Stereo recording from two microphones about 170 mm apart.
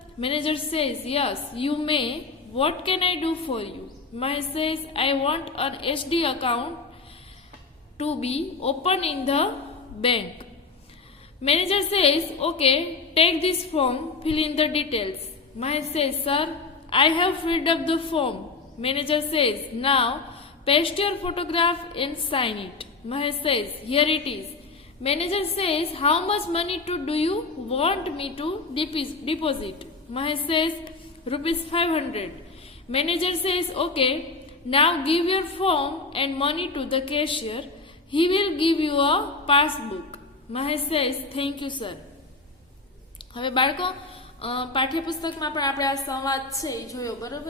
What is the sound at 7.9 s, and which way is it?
A woman's voice, 35° left (ahead or behind).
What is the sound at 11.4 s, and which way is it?
A woman's voice, 35° left (ahead or behind).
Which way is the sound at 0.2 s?
30° left (ahead or behind).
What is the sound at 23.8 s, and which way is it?
A woman's voice, 35° left (ahead or behind).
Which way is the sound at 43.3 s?
30° left (ahead or behind).